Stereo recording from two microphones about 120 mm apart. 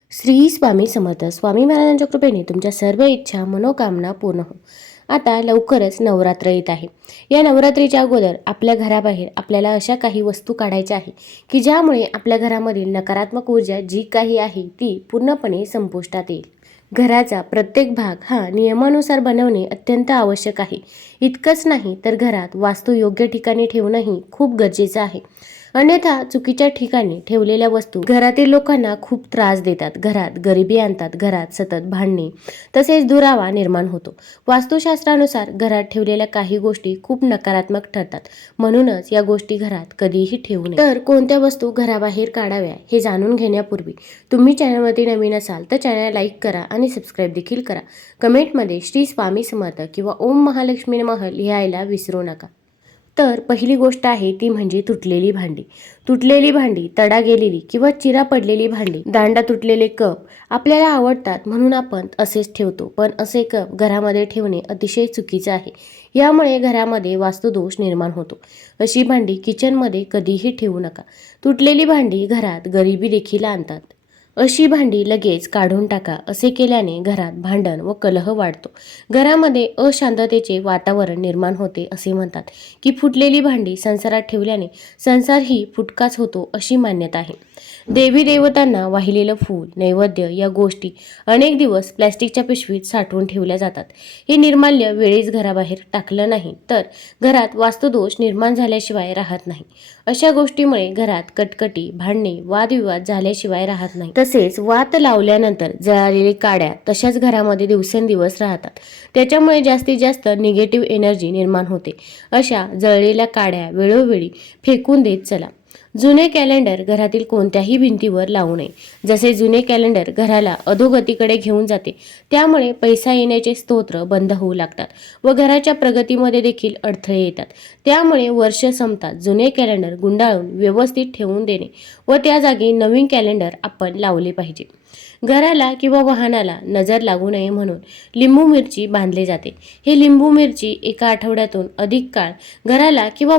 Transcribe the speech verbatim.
श्री स्वामी समर्थ. स्वामी महाराजांच्या कृपेने तुमच्या सर्व इच्छा मनोकामना पूर्ण हो. आता लवकरच नवरात्र येत आहे. या नवरात्रीच्या अगोदर आपल्या घराबाहेर आपल्याला अशा काही वस्तू काढायच्या आहे की ज्यामुळे आपल्या घरामधील नकारात्मक ऊर्जा जी काही आहे ती पूर्णपणे संपुष्टात येईल. घराचा प्रत्येक भाग हा नियमानुसार बनवणे अत्यंत आवश्यक आहे. इतकंच नाही तर घरात वास्तू योग्य ठिकाणी ठेवणंही खूप गरजेचं आहे. अन्यथा चुकीच्या ठिकाणी ठेवलेल्या वस्तू घरातील लोकांना खूप त्रास देतात, घरात गरिबी आणतात, घरात सतत भांडणे तसेच दुरावा निर्माण होतो. वास्तुशास्त्रानुसार घरात ठेवलेल्या काही गोष्टी खूप नकारात्मक ठरतात. म्हणूनच या गोष्टी घरात कधीही ठेवू नये. तर कोणत्या वस्तू घराबाहेर काढाव्या हे जाणून घेण्यापूर्वी तुम्ही चॅनलवरती नवीन असाल तर चॅनल लाईक करा आणि सबस्क्राईब देखील करा. कमेंटमध्ये श्री स्वामी समर्थ किंवा ओम महालक्ष्मी नमः लिहायला विसरू नका. तर पहिली गोष्ट आहे ती म्हणजे तुटलेली भांडी. तुटलेली भांडी, तडा गेलेली किंवा चिरा पडलेली भांडी, दांडा तुटलेले कप आपल्याला आवडतात म्हणून आपण असेच ठेवतो. पण असे कप घरामध्ये ठेवणे अतिशय चुकीचे आहे. यामुळे घरामध्ये वास्तुदोष निर्माण होतो. अशी भांडी किचनमध्ये कधीही ठेवू नका. तुटलेली भांडी घरात गरिबी देखील आणतात. अशी भांडी लगेच काढून टाका. असे केल्याने घरात भांडण व कलह वाढतो. घरामध्ये अशांततेचे वातावरण निर्माण होते. असे म्हणतात की फुटलेली भांडी संसारात ठेवल्याने संसारही फुटकाच होतो अशी मान्यता आहे. देवी देवतांना वाहिलेलं फूल, नैवेद्य या गोष्टी अनेक दिवस प्लॅस्टिकच्या पिशवीत साठवून ठेवल्या जातात. हे निर्माल्य वेळेस घराबाहेर टाकलं नाही तर घरात वास्तुदोष निर्माण झाल्याशिवाय राहत नाही. अशा गोष्टीमुळे घरात कटकटी, भांडणे, वादविवाद झाल्याशिवाय राहत नाही. तसेच वात लावल्यानंतर जळालेली काड्या तशाच घरामध्ये दिवसेंदिवस राहतात. त्याच्यामुळे जास्तीत जास्त निगेटिव्ह एनर्जी निर्माण होते. अशा जळलेल्या काड्या वेळोवेळी फेकून देत चला. जुने कॅलेंडर घरातील कोणत्याही भिंतीवर लावू नये. जसे जुने कॅलेंडर घराला अधोगतीकडे घेऊन जाते त्यामुळे पैसा येण्याचे स्तोत्र बंद होऊ लागतात व घराच्या प्रगतीमध्ये देखील अडथळे येतात. त्यामुळे वर्ष संपतात जुने कॅलेंडर गुंडाळून व्यवस्थित ठेवून देणे व त्या जागी नवीन कॅलेंडर आपण लावले पाहिजे. घराला किंवा वाहनाला नजर लागू नये म्हणून लिंबू मिरची बांधले जाते. हे लिंबू मिरची एका आठवड्यातून अधिक काळ घराला किंवा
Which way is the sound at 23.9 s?
30° left (ahead or behind).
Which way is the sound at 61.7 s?
35° left (ahead or behind).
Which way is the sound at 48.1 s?
25° left (ahead or behind).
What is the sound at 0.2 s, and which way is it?
A woman's voice, 25° left (ahead or behind).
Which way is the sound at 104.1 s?
20° left (ahead or behind).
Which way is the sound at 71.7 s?
30° left (ahead or behind).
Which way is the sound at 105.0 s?
50° left (ahead or behind).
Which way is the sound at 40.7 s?
25° left (ahead or behind).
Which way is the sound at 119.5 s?
50° left (ahead or behind).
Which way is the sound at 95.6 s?
40° left (ahead or behind).